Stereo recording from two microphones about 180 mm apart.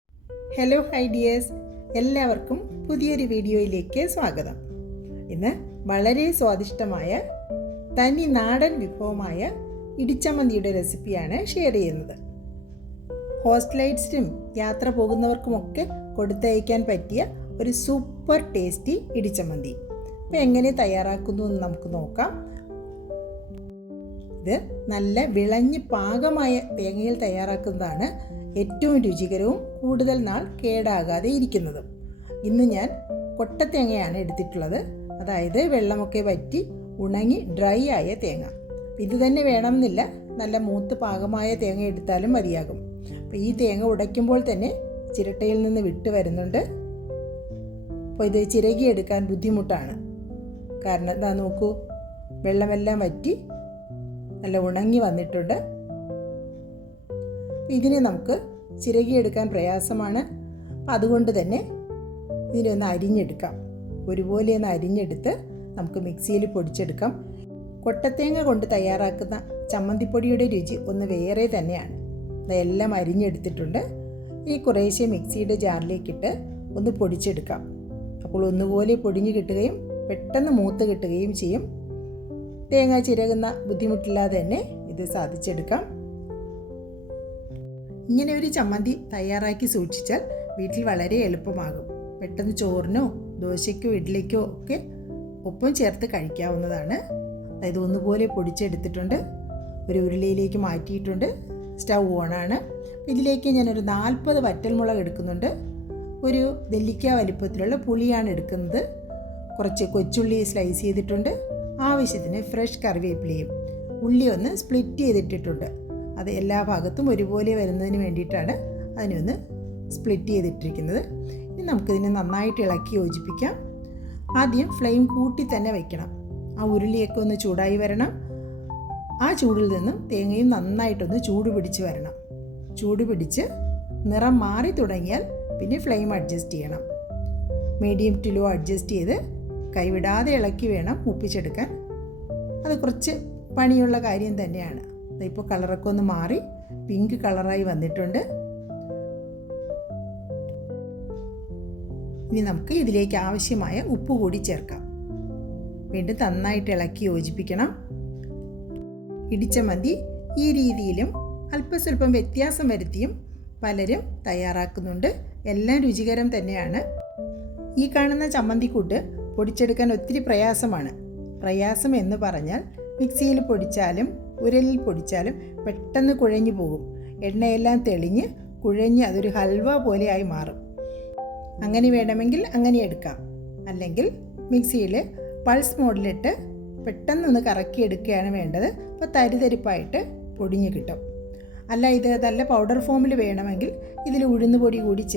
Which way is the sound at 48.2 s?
30° left (ahead or behind).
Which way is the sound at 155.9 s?
45° left (ahead or behind).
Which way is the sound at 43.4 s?
30° left (ahead or behind).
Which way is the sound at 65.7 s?
30° left (ahead or behind).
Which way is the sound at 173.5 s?
40° left (ahead or behind).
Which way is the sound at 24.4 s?
35° left (ahead or behind).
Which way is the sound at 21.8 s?
35° left (ahead or behind).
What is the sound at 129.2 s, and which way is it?
A woman's voice, 40° left (ahead or behind).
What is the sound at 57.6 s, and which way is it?
Speech, 30° left (ahead or behind).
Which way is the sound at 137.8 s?
45° left (ahead or behind).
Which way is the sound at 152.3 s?
40° left (ahead or behind).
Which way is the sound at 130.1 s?
40° left (ahead or behind).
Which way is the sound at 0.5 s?
40° left (ahead or behind).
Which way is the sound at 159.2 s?
55° left (ahead or behind).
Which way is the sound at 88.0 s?
50° left (ahead or behind).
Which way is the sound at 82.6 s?
30° left (ahead or behind).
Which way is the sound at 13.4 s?
40° left (ahead or behind).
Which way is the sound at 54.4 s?
30° left (ahead or behind).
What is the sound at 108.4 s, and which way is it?
A woman's voice, 40° left (ahead or behind).